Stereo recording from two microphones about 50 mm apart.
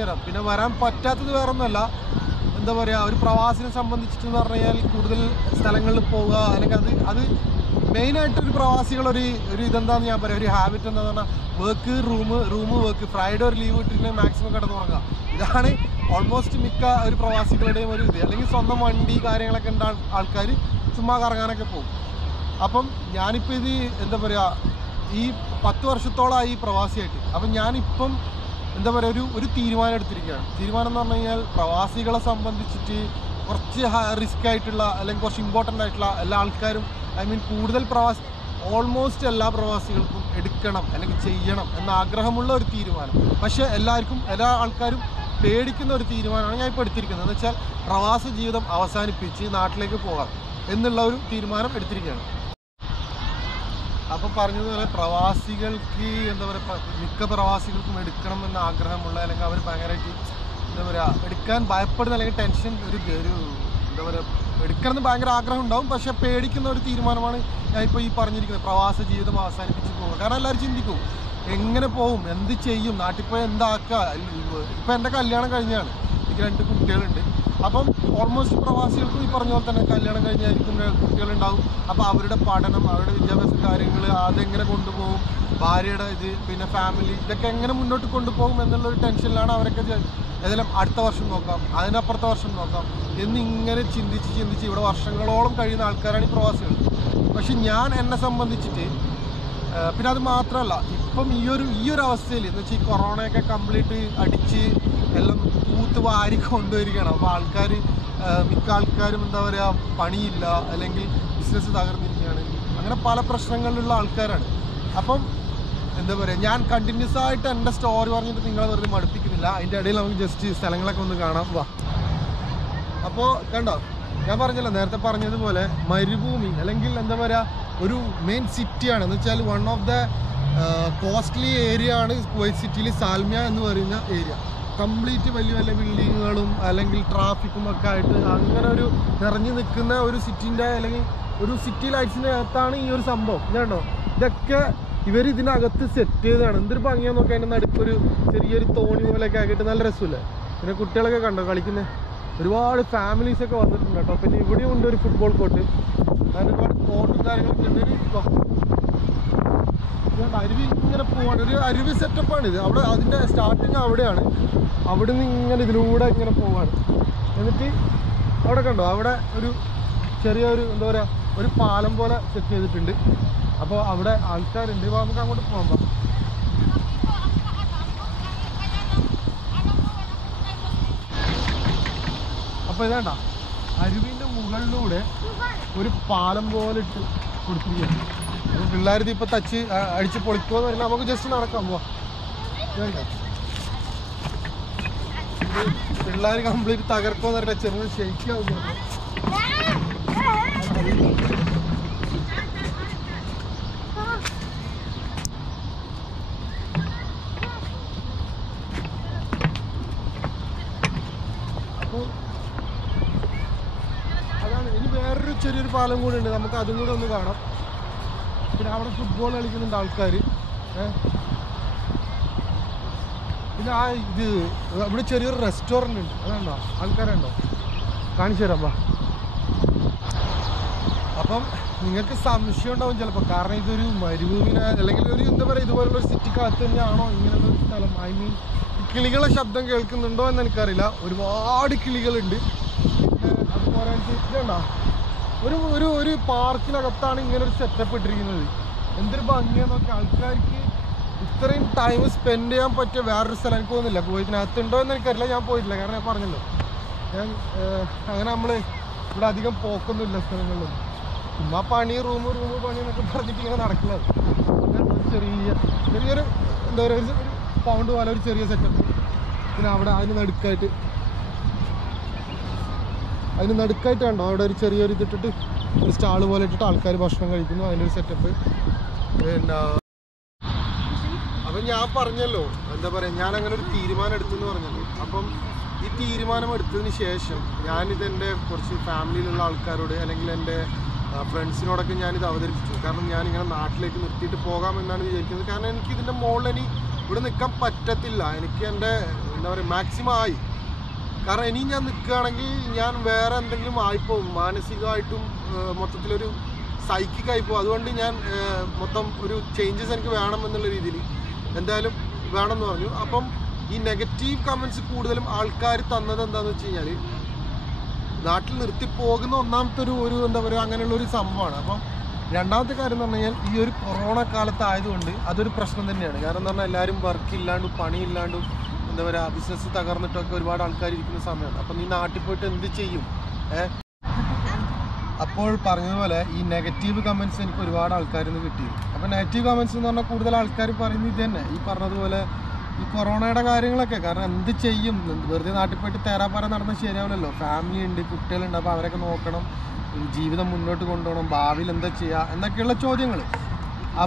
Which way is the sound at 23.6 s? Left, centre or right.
Centre.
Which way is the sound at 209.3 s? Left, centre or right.
Centre.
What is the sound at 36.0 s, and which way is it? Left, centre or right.
Speech, centre.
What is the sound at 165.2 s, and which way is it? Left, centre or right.
Speech, left.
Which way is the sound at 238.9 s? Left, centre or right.
Centre.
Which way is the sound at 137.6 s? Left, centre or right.
Centre.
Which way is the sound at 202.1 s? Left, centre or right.
Centre.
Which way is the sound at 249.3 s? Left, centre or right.
Centre.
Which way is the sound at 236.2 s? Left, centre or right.
Centre.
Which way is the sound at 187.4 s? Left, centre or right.
Centre.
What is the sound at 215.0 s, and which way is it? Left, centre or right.
Speech, centre.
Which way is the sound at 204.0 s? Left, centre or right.
Centre.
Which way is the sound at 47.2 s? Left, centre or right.
Centre.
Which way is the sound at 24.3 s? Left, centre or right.
Centre.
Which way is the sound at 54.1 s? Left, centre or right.
Centre.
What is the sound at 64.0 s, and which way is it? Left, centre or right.
Speech, centre.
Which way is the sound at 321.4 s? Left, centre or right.
Centre.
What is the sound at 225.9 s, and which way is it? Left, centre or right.
Speech, left.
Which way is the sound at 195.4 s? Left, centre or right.
Centre.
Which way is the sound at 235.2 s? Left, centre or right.
Centre.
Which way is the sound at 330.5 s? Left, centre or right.
Centre.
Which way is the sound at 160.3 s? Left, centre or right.
Left.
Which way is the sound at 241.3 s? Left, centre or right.
Centre.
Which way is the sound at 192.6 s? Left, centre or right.
Centre.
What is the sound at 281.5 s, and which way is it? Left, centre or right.
Speech, centre.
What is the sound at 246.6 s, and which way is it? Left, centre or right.
Speech, centre.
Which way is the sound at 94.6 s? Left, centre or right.
Centre.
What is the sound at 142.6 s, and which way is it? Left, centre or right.
Speech, left.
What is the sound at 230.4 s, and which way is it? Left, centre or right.
Horse, left.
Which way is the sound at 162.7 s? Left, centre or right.
Centre.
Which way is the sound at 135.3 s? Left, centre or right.
Centre.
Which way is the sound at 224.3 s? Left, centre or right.
Centre.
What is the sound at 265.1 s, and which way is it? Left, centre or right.
Speech, left.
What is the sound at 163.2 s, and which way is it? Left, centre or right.
Speech, left.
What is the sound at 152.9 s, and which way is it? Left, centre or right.
Speech, centre.